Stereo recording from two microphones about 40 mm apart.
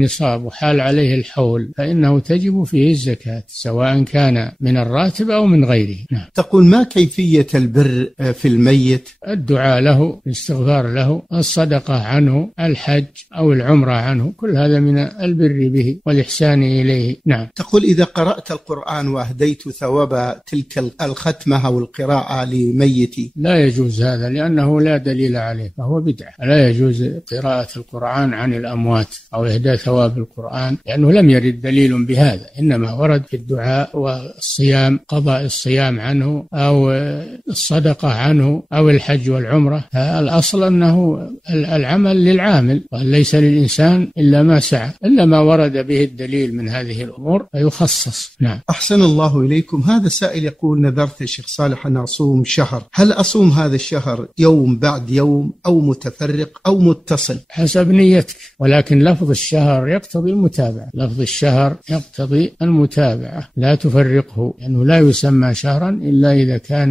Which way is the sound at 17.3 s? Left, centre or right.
Centre.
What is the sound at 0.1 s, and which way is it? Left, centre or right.
Speech, centre.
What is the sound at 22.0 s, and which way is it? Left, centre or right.
Speech, left.